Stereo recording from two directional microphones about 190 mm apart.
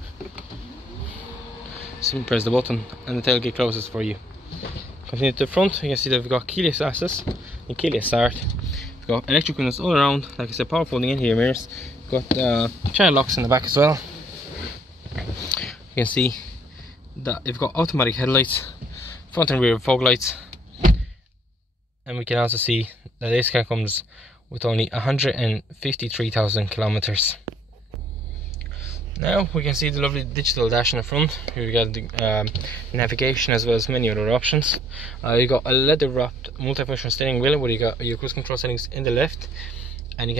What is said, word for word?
Simply press the button and the tailgate closes for you. Continue to the front, you can see that we've got keyless access and keyless start. We've got electric windows all around, like I said, power folding in here mirrors. We've got uh, child locks in the back as well. You can see that we've got automatic headlights, front and rear fog lights, and we can also see that this car comes with only one hundred fifty-three thousand kilometers. Now we can see the lovely digital dash in the front. Here we got the um, navigation as well as many other options. Uh, you got a leather wrapped multifunction steering wheel where you got your cruise control settings in the left, and you can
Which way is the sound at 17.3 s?
10° left (ahead or behind).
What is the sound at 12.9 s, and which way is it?
Speech, 10° right (ahead or behind).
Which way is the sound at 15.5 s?
5° left (ahead or behind).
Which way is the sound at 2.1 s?
Centre (ahead or behind).